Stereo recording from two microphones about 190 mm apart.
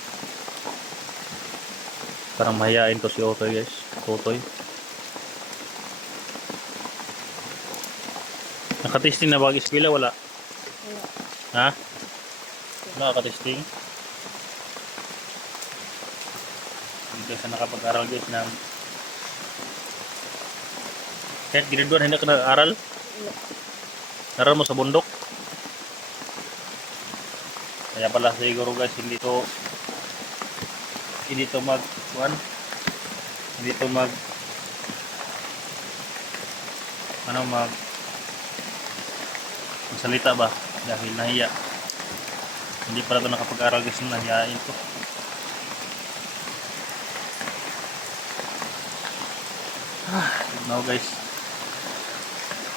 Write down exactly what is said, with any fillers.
Parang mahihain to si Otoy guys. Totoy. Nakatesting na ba Ispila? Wala? Wala. Ha? Wala nakatesting? Hindi sa nakapag-aral guys ng kahit grade one hindi ka nag-aral? Wala. Aral mo sa bundok? Kaya pala siguro guys hindi to hindi to mag one, hindi to mag ano mag magsalita ba dahil nahiya. Hindi pala ito nakapag-aral guys, nahiyain ko. Ah, now guys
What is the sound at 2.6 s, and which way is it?
Speech, 15° right (ahead or behind).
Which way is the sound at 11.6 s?
5° right (ahead or behind).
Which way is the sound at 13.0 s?
30° right (ahead or behind).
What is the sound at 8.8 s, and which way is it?
Speech, 10° left (ahead or behind).